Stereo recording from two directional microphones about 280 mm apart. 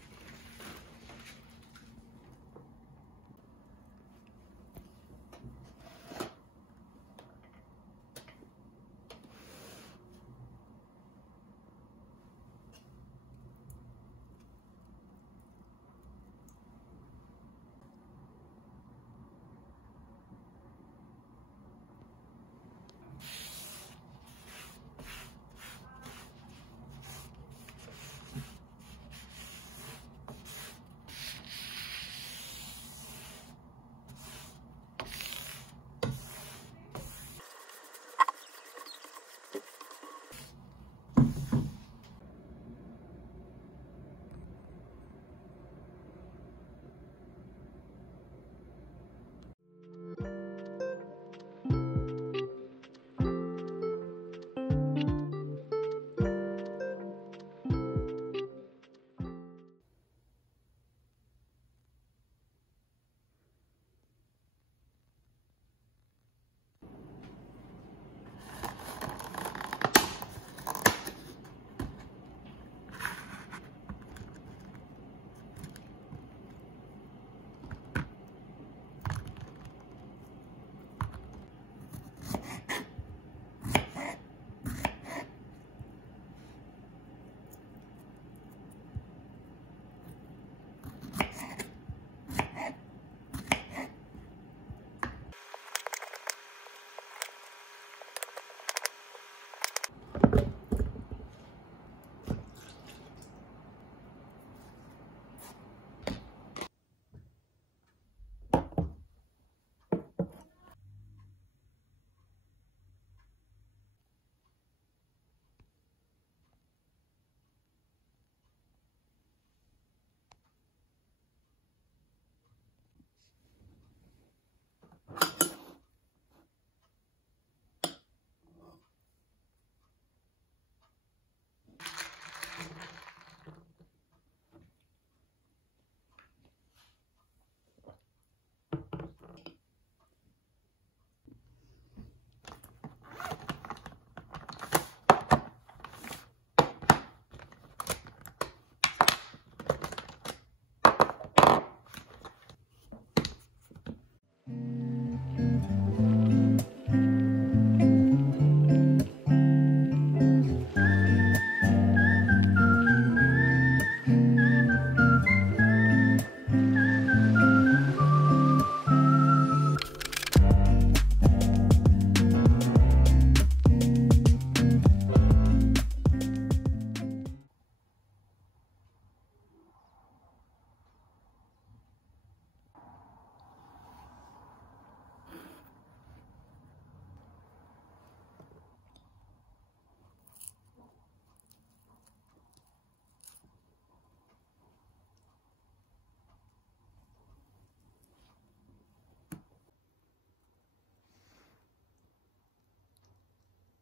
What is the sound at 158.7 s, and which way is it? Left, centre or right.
Music, centre.